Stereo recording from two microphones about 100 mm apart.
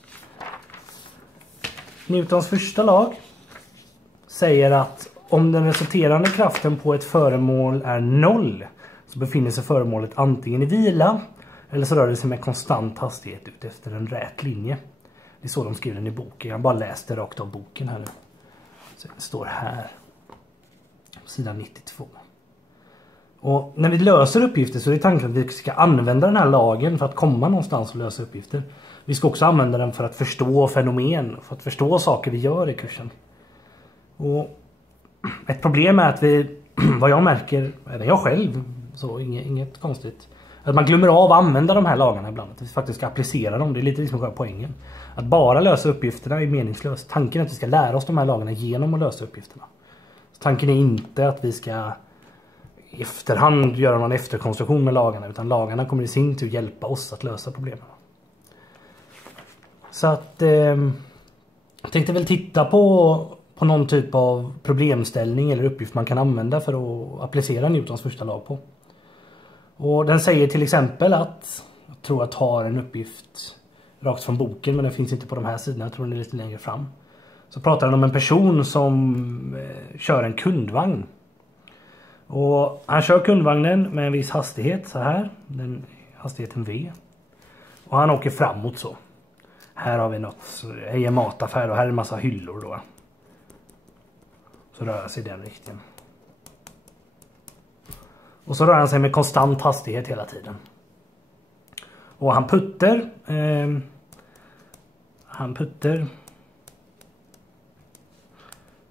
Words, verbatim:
Newtons första lag säger att om den resulterande kraften på ett föremål är noll så befinner sig föremålet antingen i vila eller så rör det sig med konstant hastighet ut efter en rät linje. Det är så de skriver den i boken. Jag bara läste rakt av boken här nu. Så det står här på sidan nittiotvå. Och när vi löser uppgifter så är det tanken att vi ska använda den här lagen för att komma någonstans och lösa uppgifter. Vi ska också använda den för att förstå fenomen, för att förstå saker vi gör i kursen. Och ett problem är att vi, vad jag märker, eller jag själv, så inget, inget konstigt, att man glömmer av att använda de här lagarna ibland. Att vi faktiskt ska applicera dem, det är lite liksom själva poängen. Att bara lösa uppgifterna är meningslöst. Tanken är att vi ska lära oss de här lagarna genom att lösa uppgifterna. Så tanken är inte att vi ska i efterhand göra någon efterkonstruktion med lagarna, utan lagarna kommer i sin tur hjälpa oss att lösa problemen. Så att eh, jag tänkte väl titta på, på någon typ av problemställning eller uppgift man kan använda för att applicera Newtons första lag på. Och den säger till exempel att, jag tror jag tar en uppgift rakt från boken, men den finns inte på de här sidorna, jag tror den är lite längre fram. Så pratar den om en person som eh, kör en kundvagn. Och han kör kundvagnen med en viss hastighet så här, den hastigheten V. Och han åker framåt så. Här har vi något, här är mataffär och här är en massa hyllor då. Så rör sig i den riktningen. Och så rör han sig med konstant hastighet hela tiden. Och han putter. Eh, han putter.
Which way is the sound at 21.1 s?
40° left (ahead or behind).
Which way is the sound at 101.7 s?
30° left (ahead or behind).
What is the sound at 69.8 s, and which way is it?
Speech, 45° left (ahead or behind).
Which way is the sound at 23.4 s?
40° left (ahead or behind).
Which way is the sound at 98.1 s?
30° left (ahead or behind).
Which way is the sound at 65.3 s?
35° left (ahead or behind).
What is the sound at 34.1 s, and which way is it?
Speech, 40° left (ahead or behind).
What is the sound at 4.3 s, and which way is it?
Speech, 35° left (ahead or behind).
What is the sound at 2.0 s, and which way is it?
Speech, 30° left (ahead or behind).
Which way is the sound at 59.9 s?
35° left (ahead or behind).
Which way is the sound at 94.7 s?
20° left (ahead or behind).